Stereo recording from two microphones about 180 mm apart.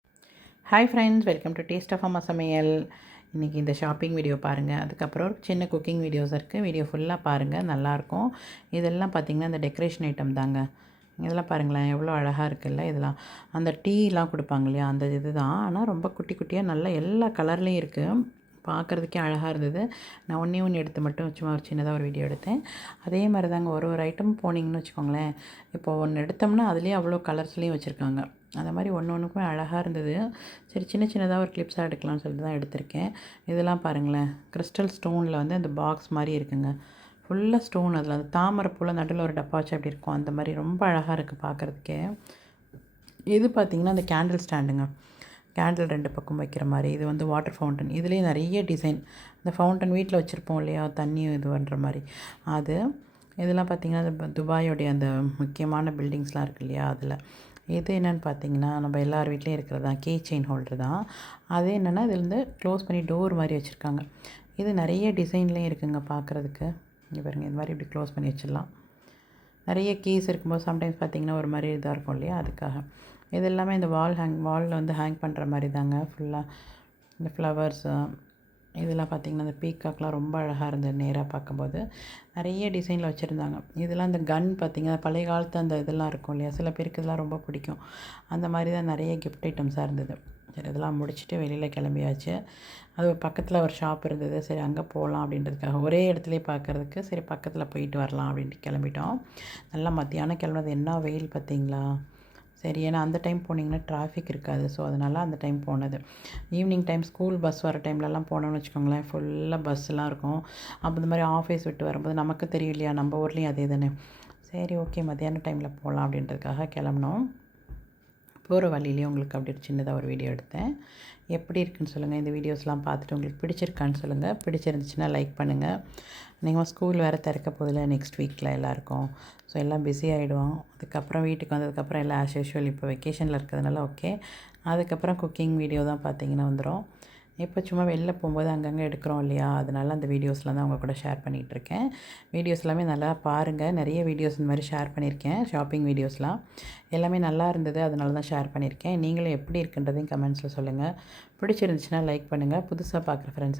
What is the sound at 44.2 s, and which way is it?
Speech, 5° right (ahead or behind).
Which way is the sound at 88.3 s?
Centre (ahead or behind).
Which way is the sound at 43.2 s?
5° right (ahead or behind).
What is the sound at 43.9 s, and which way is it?
A woman's voice, 25° right (ahead or behind).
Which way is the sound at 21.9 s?
Centre (ahead or behind).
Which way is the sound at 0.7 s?
10° right (ahead or behind).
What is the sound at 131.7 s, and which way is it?
Speech, centre (ahead or behind).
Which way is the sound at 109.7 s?
5° left (ahead or behind).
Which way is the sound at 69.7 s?
5° left (ahead or behind).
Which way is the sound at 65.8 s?
5° left (ahead or behind).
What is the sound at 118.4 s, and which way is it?
Speech, centre (ahead or behind).